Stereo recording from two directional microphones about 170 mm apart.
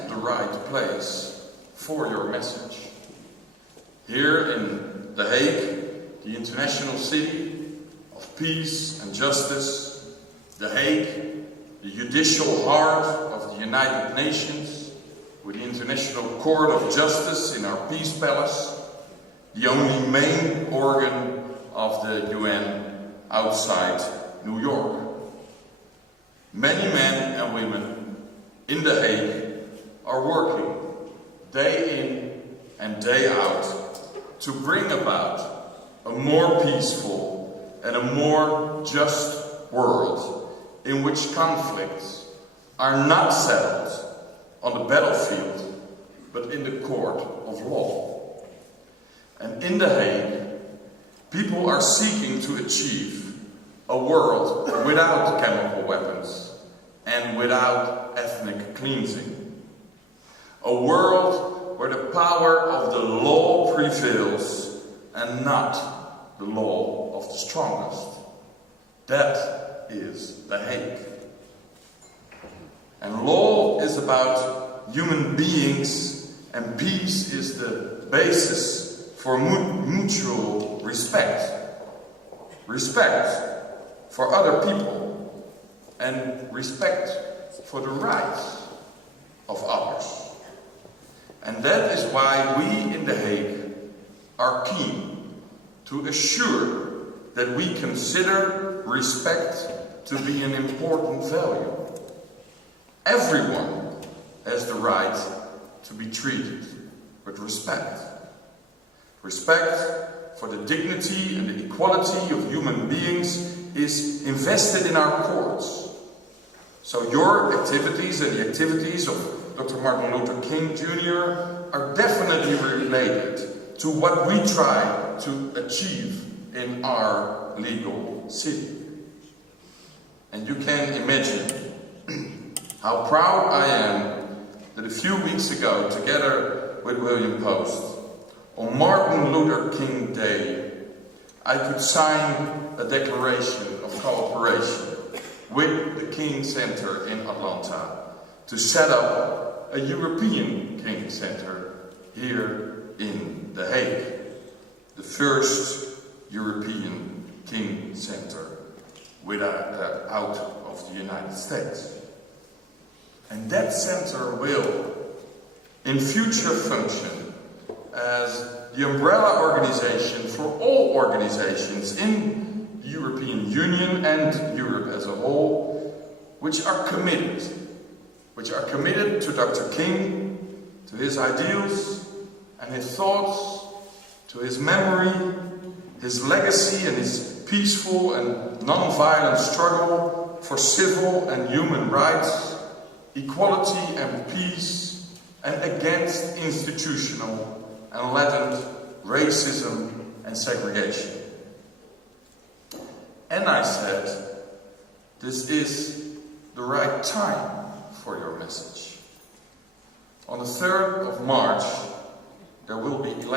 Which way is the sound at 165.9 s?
20° right (ahead or behind).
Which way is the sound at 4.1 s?
20° right (ahead or behind).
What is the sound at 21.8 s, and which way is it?
A man's voice, 20° right (ahead or behind).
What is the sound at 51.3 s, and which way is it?
Speech, 20° right (ahead or behind).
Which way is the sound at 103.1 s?
20° right (ahead or behind).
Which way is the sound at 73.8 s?
20° right (ahead or behind).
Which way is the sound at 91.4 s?
20° right (ahead or behind).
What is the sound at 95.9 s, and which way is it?
Speech, 20° right (ahead or behind).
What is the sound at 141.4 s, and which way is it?
A man's voice, 20° right (ahead or behind).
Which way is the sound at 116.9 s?
20° right (ahead or behind).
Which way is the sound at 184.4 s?
20° right (ahead or behind).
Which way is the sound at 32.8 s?
20° right (ahead or behind).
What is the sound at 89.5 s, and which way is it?
Speech, 20° right (ahead or behind).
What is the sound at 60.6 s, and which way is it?
Speech, 20° right (ahead or behind).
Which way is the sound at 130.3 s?
20° right (ahead or behind).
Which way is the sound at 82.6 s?
20° right (ahead or behind).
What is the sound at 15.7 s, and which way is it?
A man's voice, 20° right (ahead or behind).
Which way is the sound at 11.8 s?
20° right (ahead or behind).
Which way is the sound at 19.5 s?
20° right (ahead or behind).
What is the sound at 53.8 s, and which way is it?
Speech, 20° right (ahead or behind).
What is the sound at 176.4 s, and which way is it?
Speech, 20° right (ahead or behind).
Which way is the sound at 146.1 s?
20° right (ahead or behind).